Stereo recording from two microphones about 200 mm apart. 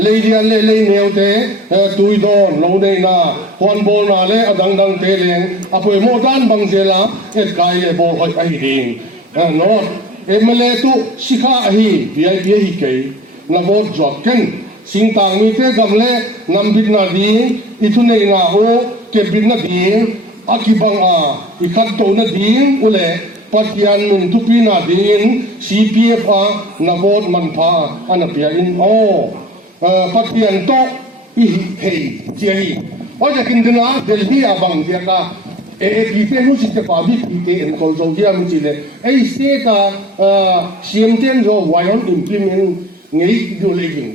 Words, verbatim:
Lady le le neote tui don lo de na hon bol na le adang dang te leng apoi mo dan bang zela et kai le bol hoi ai ding no emle tu sikha hi vi ai hi ke na bo job ken sing tang mi te gamle nam bit na di ithu nei na ho ke bit na di akibang a ikhat to na ding ule Patian mun tupi na din C P F a na bot man pa anapia in oh Patian to i hei tiai oja kindina Delhi abang dia ka e e pite mu si te pa bi pite en kol zo dia mu chile ei se ka siam ten zo wayon implement ngei do leging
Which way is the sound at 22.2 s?
40° right (ahead or behind).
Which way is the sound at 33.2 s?
40° right (ahead or behind).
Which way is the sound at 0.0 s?
40° right (ahead or behind).